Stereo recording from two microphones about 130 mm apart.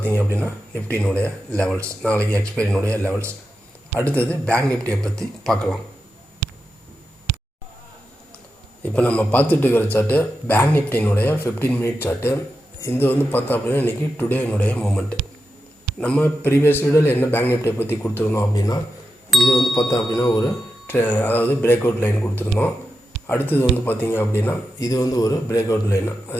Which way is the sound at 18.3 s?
30° left (ahead or behind).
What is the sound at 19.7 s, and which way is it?
Speech, 25° left (ahead or behind).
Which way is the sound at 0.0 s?
15° left (ahead or behind).